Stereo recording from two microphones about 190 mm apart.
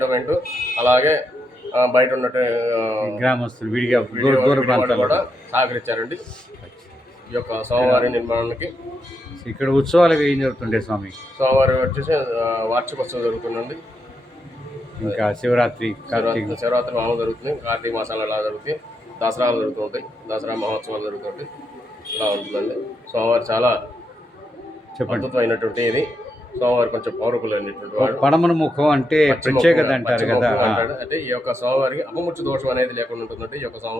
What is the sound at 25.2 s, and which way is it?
Speech, 15° right (ahead or behind).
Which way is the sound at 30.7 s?
15° right (ahead or behind).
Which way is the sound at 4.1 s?
15° right (ahead or behind).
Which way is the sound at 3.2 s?
5° left (ahead or behind).